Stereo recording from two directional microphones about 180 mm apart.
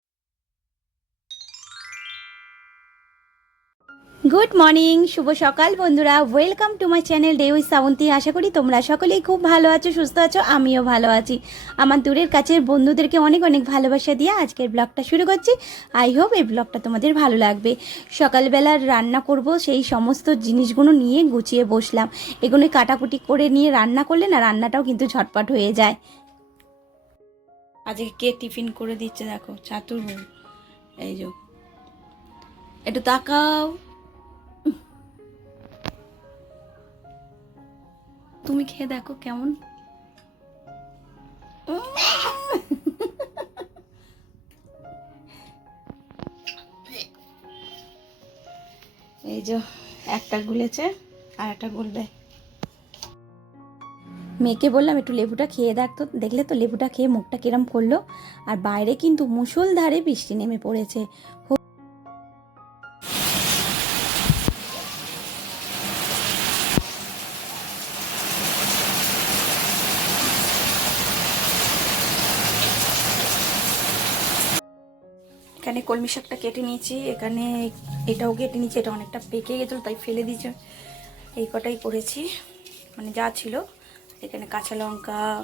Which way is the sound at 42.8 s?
20° left (ahead or behind).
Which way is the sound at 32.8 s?
10° left (ahead or behind).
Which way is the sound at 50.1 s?
10° left (ahead or behind).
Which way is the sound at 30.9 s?
Centre (ahead or behind).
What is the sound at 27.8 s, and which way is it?
Speech, centre (ahead or behind).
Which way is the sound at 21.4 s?
20° right (ahead or behind).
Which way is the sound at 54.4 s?
25° right (ahead or behind).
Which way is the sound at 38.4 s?
5° left (ahead or behind).